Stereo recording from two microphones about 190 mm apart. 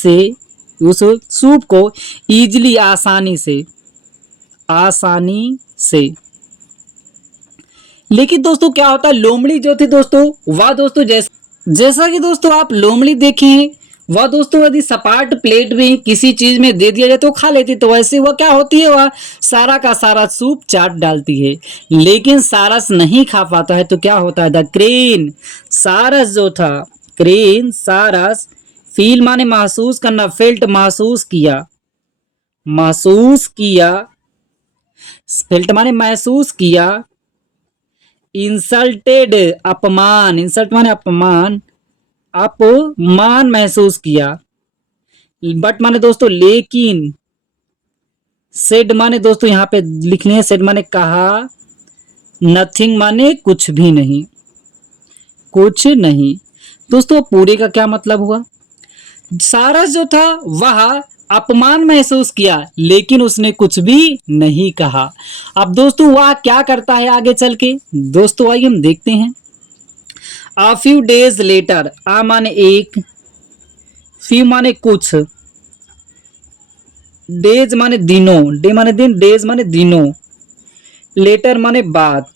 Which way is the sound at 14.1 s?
50° right (ahead or behind).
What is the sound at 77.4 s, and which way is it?
Speech, 35° right (ahead or behind).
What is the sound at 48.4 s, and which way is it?
Speech, 30° right (ahead or behind).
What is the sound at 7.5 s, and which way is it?
Speech, 30° right (ahead or behind).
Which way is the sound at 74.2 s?
45° right (ahead or behind).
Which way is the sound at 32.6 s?
35° right (ahead or behind).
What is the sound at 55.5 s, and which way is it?
Speech, 30° right (ahead or behind).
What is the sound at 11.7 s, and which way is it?
Speech, 25° right (ahead or behind).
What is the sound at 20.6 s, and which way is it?
Speech, 35° right (ahead or behind).